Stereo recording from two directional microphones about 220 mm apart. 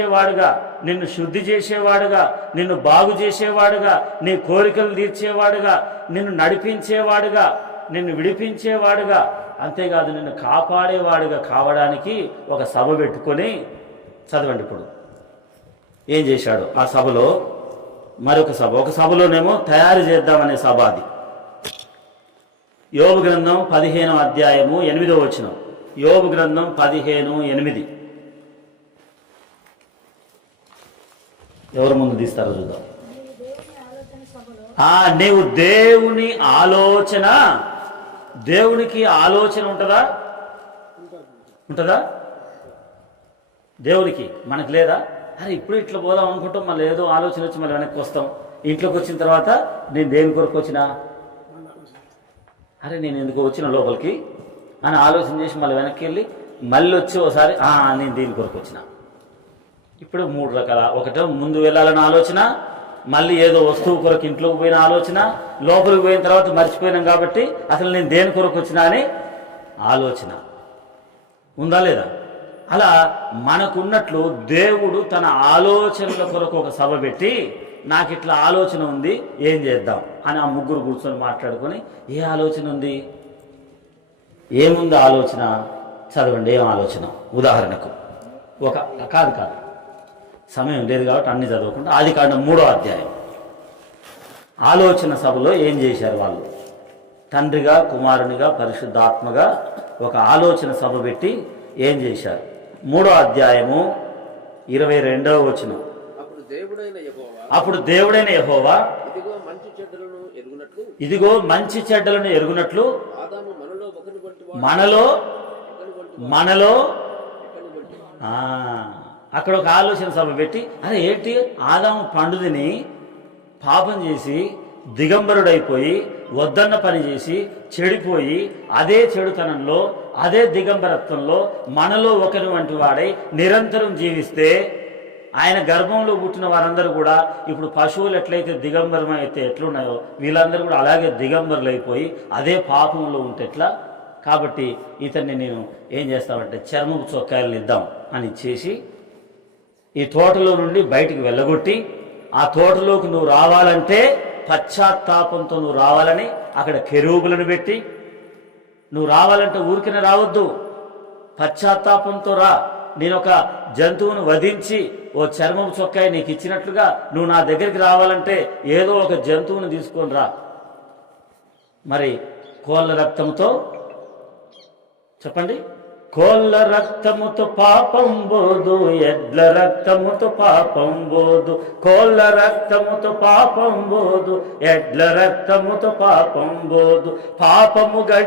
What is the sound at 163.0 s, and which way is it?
A man's voice, 50° left (ahead or behind).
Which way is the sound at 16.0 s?
50° left (ahead or behind).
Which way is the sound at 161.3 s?
50° left (ahead or behind).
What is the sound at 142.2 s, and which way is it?
A man's voice, 50° left (ahead or behind).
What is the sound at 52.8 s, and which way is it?
A man's voice, 50° left (ahead or behind).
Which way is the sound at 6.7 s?
50° left (ahead or behind).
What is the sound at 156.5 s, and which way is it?
A man's voice, 45° left (ahead or behind).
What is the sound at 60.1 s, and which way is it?
A man's voice, 50° left (ahead or behind).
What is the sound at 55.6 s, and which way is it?
A man's voice, 50° left (ahead or behind).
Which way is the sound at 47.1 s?
45° left (ahead or behind).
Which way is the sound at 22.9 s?
50° left (ahead or behind).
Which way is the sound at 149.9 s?
45° left (ahead or behind).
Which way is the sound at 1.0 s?
45° left (ahead or behind).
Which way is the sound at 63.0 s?
50° left (ahead or behind).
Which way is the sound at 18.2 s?
50° left (ahead or behind).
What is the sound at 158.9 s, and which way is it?
A man's voice, 45° left (ahead or behind).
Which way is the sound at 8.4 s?
45° left (ahead or behind).